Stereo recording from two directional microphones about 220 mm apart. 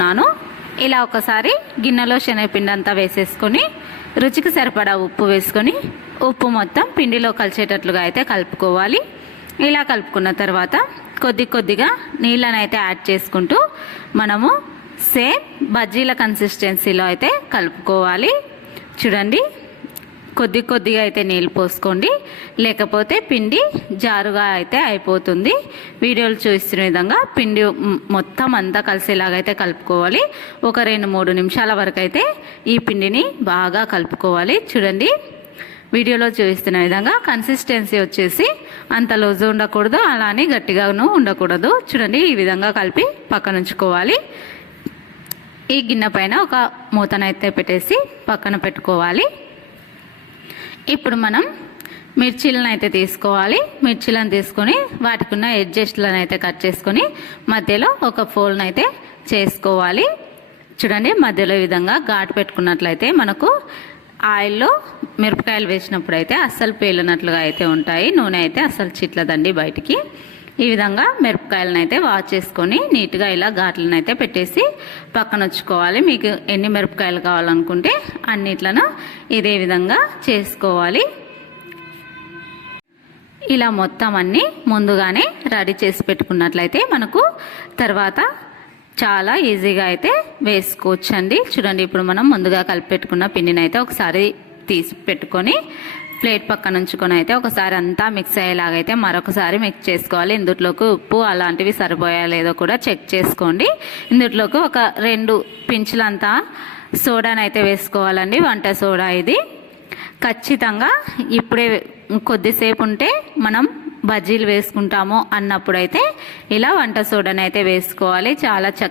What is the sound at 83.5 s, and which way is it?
A woman's voice, 45° left (ahead or behind).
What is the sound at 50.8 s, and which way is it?
A woman's voice, 45° left (ahead or behind).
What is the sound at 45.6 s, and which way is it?
A woman's voice, 45° left (ahead or behind).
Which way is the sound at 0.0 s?
45° left (ahead or behind).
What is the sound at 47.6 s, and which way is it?
A woman's voice, 50° left (ahead or behind).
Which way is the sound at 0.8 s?
45° left (ahead or behind).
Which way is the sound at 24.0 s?
45° left (ahead or behind).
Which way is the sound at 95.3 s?
45° left (ahead or behind).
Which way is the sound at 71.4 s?
45° left (ahead or behind).